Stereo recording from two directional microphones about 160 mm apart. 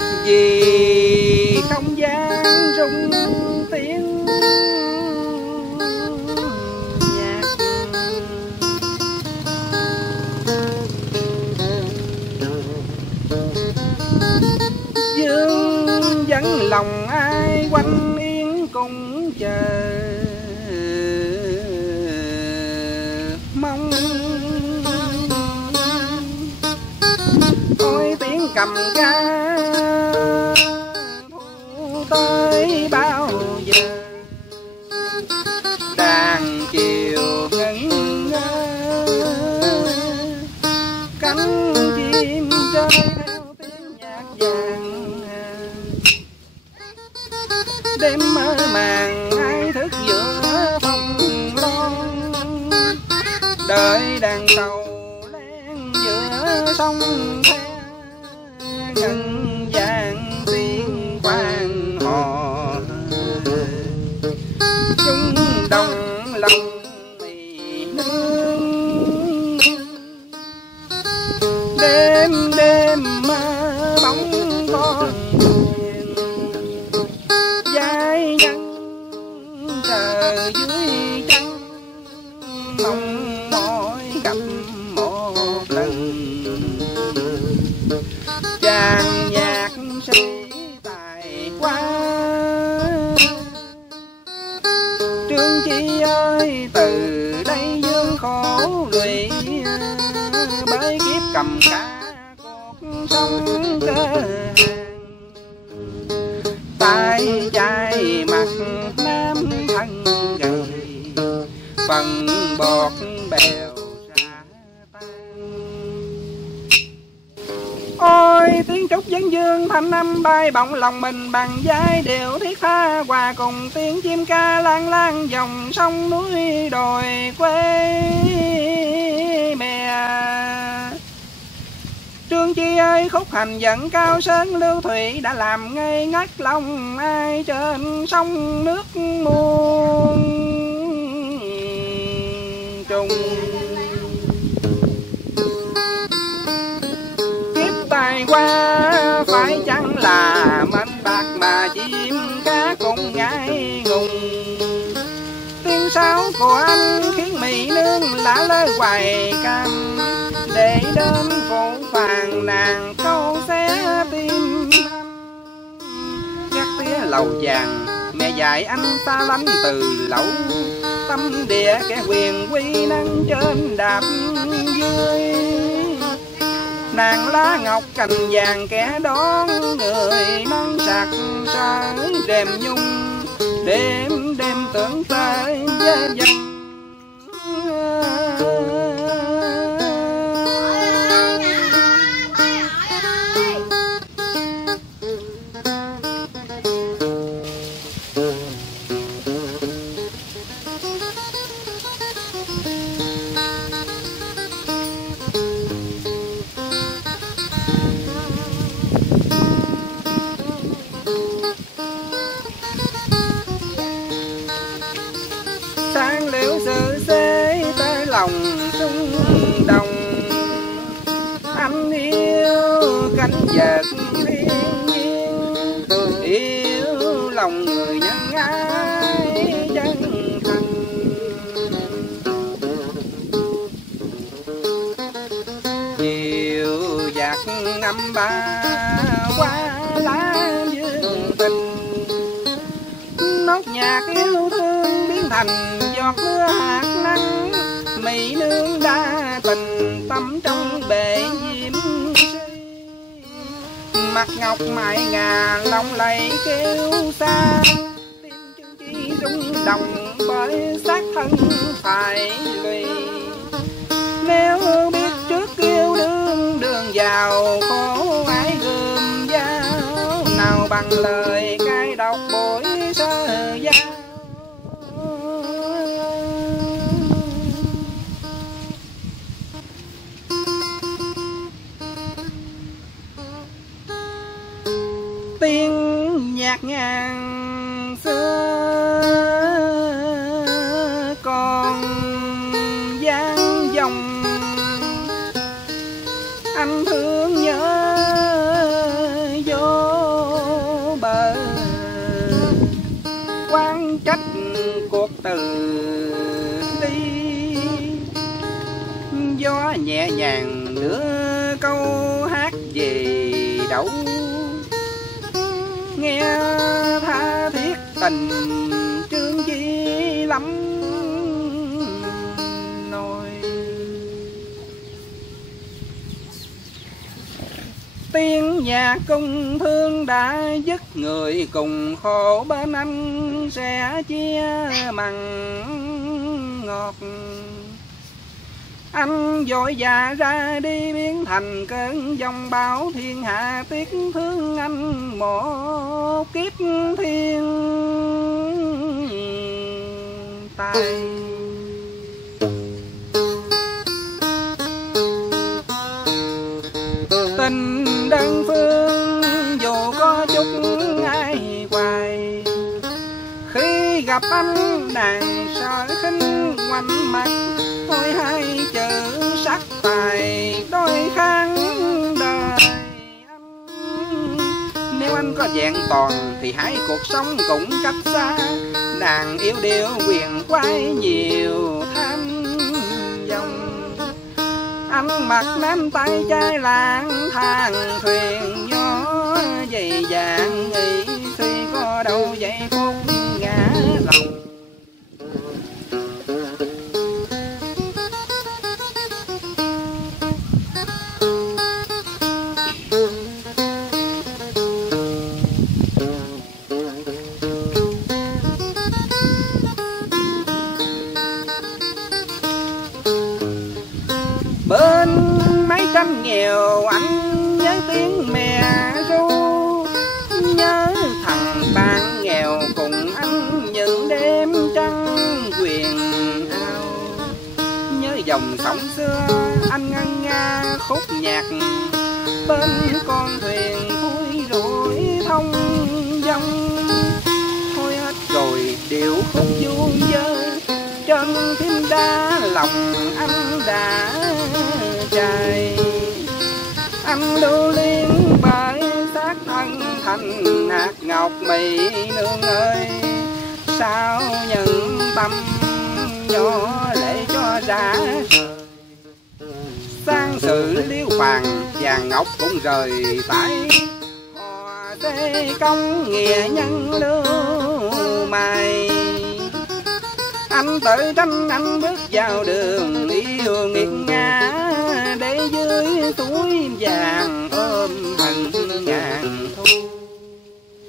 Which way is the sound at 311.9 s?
15° left (ahead or behind).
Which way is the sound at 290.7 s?
5° left (ahead or behind).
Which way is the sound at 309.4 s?
10° left (ahead or behind).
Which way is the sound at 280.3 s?
20° right (ahead or behind).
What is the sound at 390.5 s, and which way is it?
Music, 25° right (ahead or behind).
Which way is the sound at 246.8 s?
20° right (ahead or behind).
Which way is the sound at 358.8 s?
25° right (ahead or behind).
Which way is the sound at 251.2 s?
25° right (ahead or behind).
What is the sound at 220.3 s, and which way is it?
Music, 25° right (ahead or behind).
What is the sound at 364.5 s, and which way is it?
Music, 25° right (ahead or behind).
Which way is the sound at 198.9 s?
25° right (ahead or behind).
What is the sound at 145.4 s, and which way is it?
Music, 25° right (ahead or behind).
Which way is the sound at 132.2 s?
10° left (ahead or behind).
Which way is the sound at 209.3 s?
25° right (ahead or behind).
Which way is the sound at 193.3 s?
25° right (ahead or behind).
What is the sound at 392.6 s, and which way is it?
Music, 25° right (ahead or behind).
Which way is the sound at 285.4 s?
10° left (ahead or behind).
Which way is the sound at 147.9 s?
10° left (ahead or behind).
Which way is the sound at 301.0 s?
10° left (ahead or behind).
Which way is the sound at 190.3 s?
25° right (ahead or behind).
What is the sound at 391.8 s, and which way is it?
Music, 5° left (ahead or behind).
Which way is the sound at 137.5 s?
10° left (ahead or behind).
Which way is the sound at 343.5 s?
10° left (ahead or behind).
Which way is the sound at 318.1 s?
20° right (ahead or behind).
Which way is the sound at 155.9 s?
5° left (ahead or behind).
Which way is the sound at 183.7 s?
10° left (ahead or behind).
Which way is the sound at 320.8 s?
20° right (ahead or behind).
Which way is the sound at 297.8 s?
5° left (ahead or behind).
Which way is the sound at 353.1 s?
20° right (ahead or behind).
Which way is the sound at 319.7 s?
10° left (ahead or behind).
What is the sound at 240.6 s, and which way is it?
Music, 25° right (ahead or behind).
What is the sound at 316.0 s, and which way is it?
Music, 10° left (ahead or behind).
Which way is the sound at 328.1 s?
10° left (ahead or behind).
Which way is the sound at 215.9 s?
10° left (ahead or behind).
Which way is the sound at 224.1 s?
20° right (ahead or behind).